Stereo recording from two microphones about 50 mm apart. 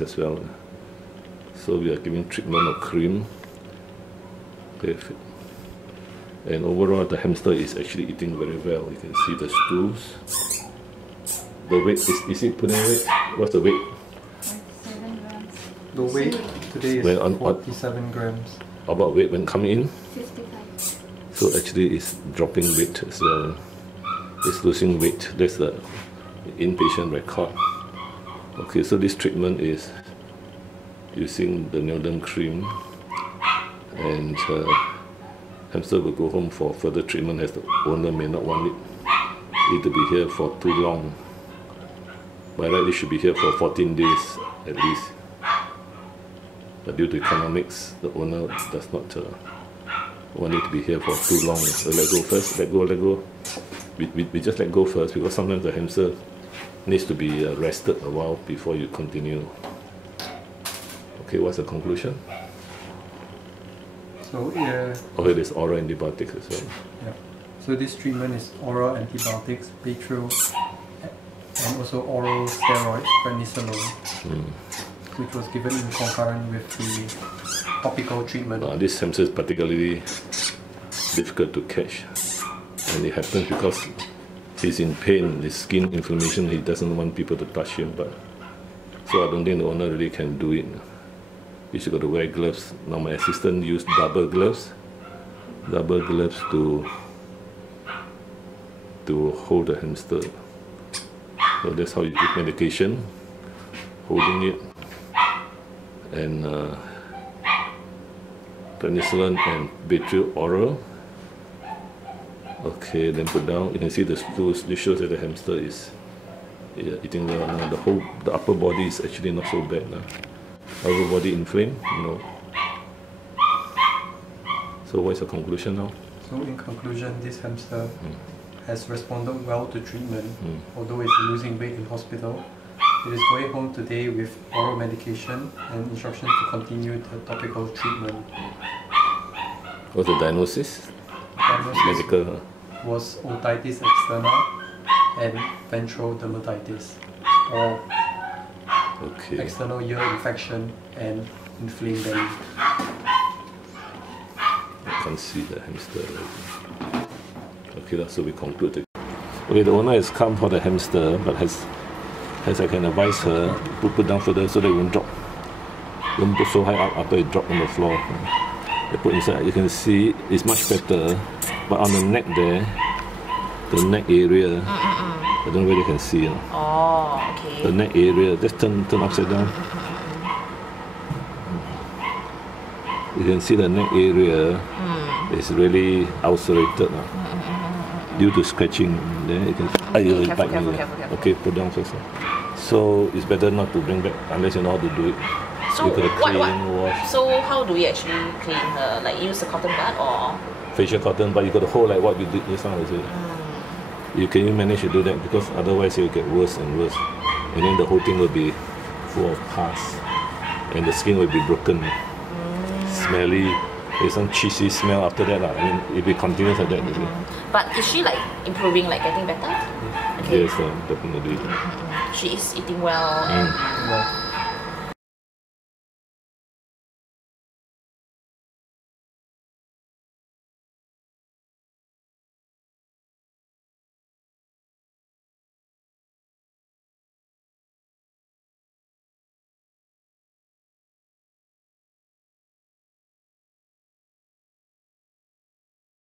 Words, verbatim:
as well. So we are giving treatment of cream. Okay. And overall the hamster is actually eating very well. You can see the stools. The weight, is, is it putting weight? What's the weight? seven grams. The weight today is when on, forty-seven grams. About weight when coming in? fifty-five. So actually it's dropping weight as well. It's losing weight. That's the inpatient record. Okay, so this treatment is using the Neodym cream, and uh, hamster will go home for further treatment as the owner may not want it. Need to be here for too long. By right, it should be here for fourteen days at least. But due to economics, the owner does not uh, want it to be here for too long. So let go first, let go, let go. We, we, we just let go first because sometimes the hamster needs to be uh, rested a while before you continue. Okay, what's the conclusion? So yeah. Okay, there's oral antibiotics as well. Yeah. So this treatment is oral antibiotics, Baytril, and also oral steroid, prednisolone, mm. which was given in concurrent with the topical treatment. Uh, this hamster is particularly difficult to catch, and it happens because he's in pain, his skin inflammation. He doesn't want people to touch him, but so I don't think the owner really can do it. You should go to wear gloves. Now my assistant used double gloves, double gloves to to hold the hamster. So that's how you give medication, holding it, and uh, prednisolone and Baytril oral. Okay, then put down. You can see the stools. This shows that the hamster is yeah, eating well. Now the whole, the upper body is actually not so bad now. Upper body inflamed? No. So what's the conclusion now? So in conclusion, this hamster mm. has responded well to treatment, mm. although it's losing weight in hospital. It is going home today with oral medication and instructions to continue the topical treatment. What's the diagnosis? Diagnosis Medical, huh? was otitis externa and ventral dermatitis, or okay. external ear infection and inflamed belly. I can't see the hamster. Okay, so we conclude it. Okay, the owner has come for the hamster, but has, as I can advise her, to put down further so that it won't drop. Don't put so high up after it dropped on the floor. They put inside. You can see it's much better, but on the neck there, the neck area, mm -mm. I don't really can see. You know. Oh, okay. The neck area, just turn, turn upside down. You can see the neck area mm. is really ulcerated now. Mm -hmm. Due to scratching. There you can. Mm. Ah, you careful, careful, careful, careful. Okay, put down first. So it's better not to bring back unless you know how to do it. So what, clean, what, wash. So how do we actually clean her? Like use a cotton bud or? Facial cotton, but you got to hold like what we did just now. Is it? Mm. You can you manage to do that because otherwise it will get worse and worse, and then the whole thing will be full of pus, and the skin will be broken, mm. smelly. There's some cheesy smell after that. I mean, if it continues like that, mm. is it? But is she like improving, like getting better? Okay. Yes, uh, definitely. Mm -hmm. She is eating well. Mm. And well.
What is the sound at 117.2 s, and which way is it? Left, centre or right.
Speech, left.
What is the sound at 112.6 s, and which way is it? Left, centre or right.
Speech, centre.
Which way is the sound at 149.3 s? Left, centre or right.
Centre.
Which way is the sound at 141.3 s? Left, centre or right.
Centre.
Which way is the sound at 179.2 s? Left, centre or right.
Centre.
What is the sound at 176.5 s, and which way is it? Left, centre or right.
Speech, centre.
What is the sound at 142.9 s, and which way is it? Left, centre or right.
Speech, centre.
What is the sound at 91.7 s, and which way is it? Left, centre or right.
Speech, centre.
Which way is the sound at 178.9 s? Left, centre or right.
Centre.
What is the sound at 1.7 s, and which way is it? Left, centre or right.
Speech, centre.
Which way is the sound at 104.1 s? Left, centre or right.
Right.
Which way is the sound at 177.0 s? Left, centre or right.
Centre.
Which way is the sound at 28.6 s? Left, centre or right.
Centre.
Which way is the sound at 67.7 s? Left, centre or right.
Right.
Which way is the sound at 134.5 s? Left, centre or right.
Centre.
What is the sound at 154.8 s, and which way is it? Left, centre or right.
Speech, centre.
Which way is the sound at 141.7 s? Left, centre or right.
Centre.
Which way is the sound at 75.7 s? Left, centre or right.
Centre.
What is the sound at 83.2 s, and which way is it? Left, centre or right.
Speech, centre.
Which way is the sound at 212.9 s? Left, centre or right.
Centre.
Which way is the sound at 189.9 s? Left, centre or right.
Centre.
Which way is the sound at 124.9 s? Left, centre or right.
Centre.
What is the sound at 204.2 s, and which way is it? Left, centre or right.
Speech, centre.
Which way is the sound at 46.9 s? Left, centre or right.
Centre.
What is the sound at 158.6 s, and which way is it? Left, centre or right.
Speech, centre.